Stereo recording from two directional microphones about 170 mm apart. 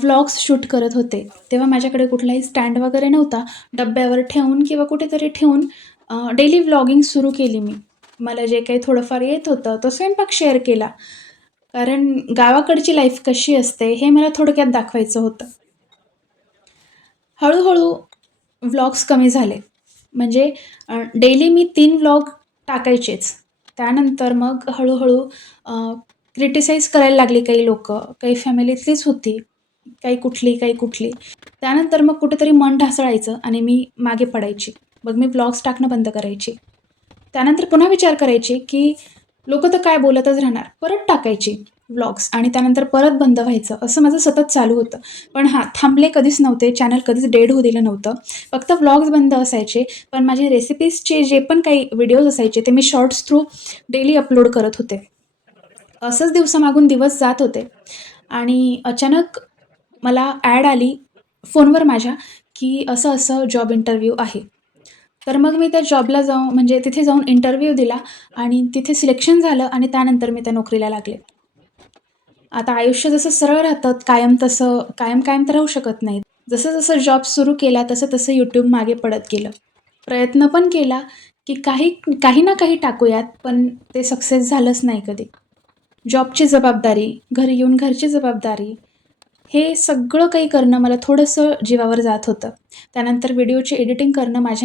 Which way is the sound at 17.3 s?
35° left (ahead or behind).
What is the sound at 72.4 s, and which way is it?
Speech, 35° left (ahead or behind).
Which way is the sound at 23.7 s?
35° left (ahead or behind).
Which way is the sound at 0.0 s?
35° left (ahead or behind).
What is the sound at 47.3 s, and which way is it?
Speech, 35° left (ahead or behind).